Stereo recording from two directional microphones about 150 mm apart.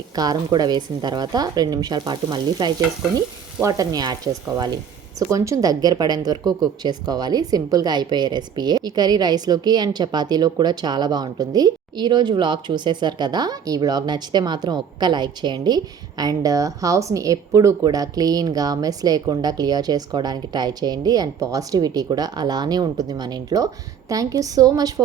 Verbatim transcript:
కారం కూడా వేసిన తర్వాత రెండు నిమిషాల పాటు మళ్ళీ ఫ్రై చేసుకొని వాటర్ని యాడ్ చేసుకోవాలి. సో కొంచెం దగ్గర పడేంత వరకు కుక్ చేసుకోవాలి. సింపుల్గా అయిపోయే రెసిపీయే. ఈ కర్రీ రైస్లోకి అండ్ చపాతీలో కూడా చాలా బాగుంటుంది. ఈరోజు వ్లాగ్ చూసేసారు కదా. ఈ వ్లాగ్ నచ్చితే మాత్రం ఒక్క లైక్ చేయండి. అండ్ హౌస్ని ఎప్పుడు కూడా క్లీన్గా మెస్ లేకుండా క్లియర్ చేసుకోవడానికి ట్రై చేయండి. అండ్ పాజిటివిటీ కూడా అలానే ఉంటుంది మన ఇంట్లో. Thank you so much for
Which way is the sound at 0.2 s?
25° right (ahead or behind).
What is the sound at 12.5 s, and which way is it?
Speech, 30° right (ahead or behind).